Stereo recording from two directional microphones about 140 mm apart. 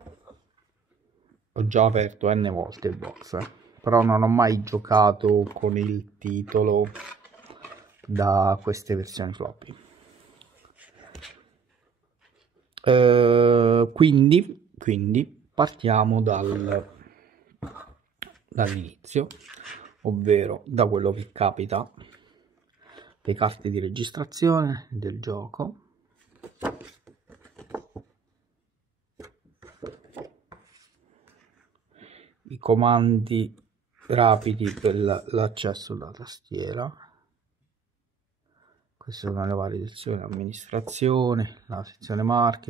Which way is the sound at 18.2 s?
80° right.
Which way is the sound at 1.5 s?
55° right (ahead or behind).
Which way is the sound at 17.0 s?
90° right.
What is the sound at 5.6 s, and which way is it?
Speech, 70° right (ahead or behind).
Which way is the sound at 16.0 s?
60° right (ahead or behind).